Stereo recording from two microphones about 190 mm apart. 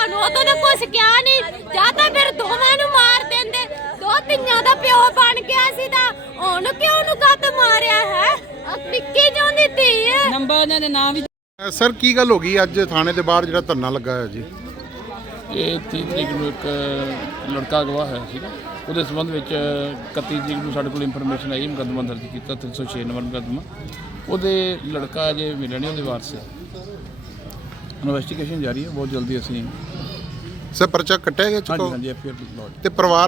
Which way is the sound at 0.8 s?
10° left (ahead or behind).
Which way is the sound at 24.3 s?
10° left (ahead or behind).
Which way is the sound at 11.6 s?
10° left (ahead or behind).